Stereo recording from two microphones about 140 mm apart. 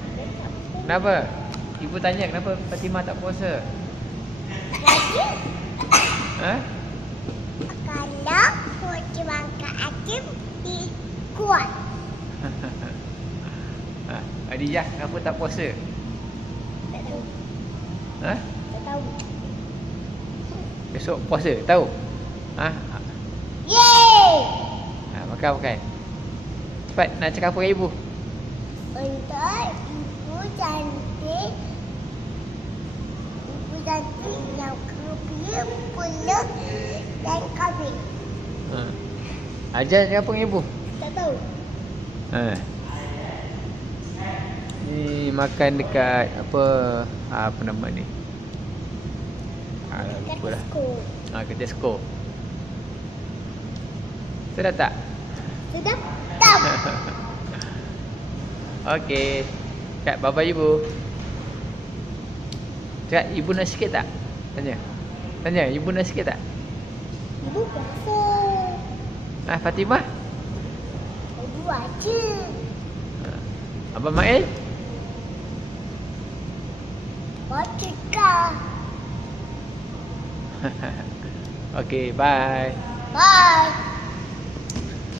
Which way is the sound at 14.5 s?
Centre (ahead or behind).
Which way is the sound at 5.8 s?
50° left (ahead or behind).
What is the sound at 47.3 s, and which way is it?
Speech, 15° right (ahead or behind).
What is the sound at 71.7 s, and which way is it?
A child's voice, 10° right (ahead or behind).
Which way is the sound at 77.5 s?
10° right (ahead or behind).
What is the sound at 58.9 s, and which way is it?
Speech, centre (ahead or behind).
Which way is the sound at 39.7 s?
25° right (ahead or behind).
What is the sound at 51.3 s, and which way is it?
Speech, 5° right (ahead or behind).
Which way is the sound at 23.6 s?
10° right (ahead or behind).